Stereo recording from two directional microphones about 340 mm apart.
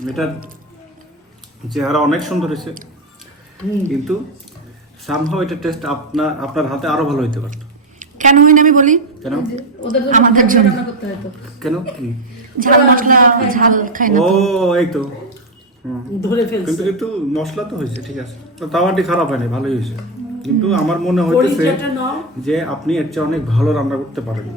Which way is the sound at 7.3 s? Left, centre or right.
Right.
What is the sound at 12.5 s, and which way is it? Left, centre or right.
A woman's voice, right.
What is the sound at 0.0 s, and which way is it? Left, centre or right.
A man's voice, centre.